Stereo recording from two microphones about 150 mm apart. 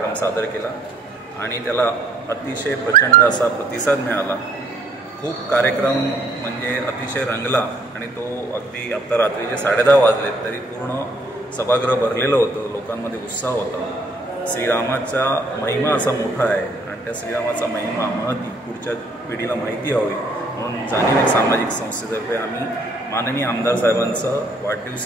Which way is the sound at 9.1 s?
15° left (ahead or behind).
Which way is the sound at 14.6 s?
15° left (ahead or behind).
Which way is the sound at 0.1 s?
15° left (ahead or behind).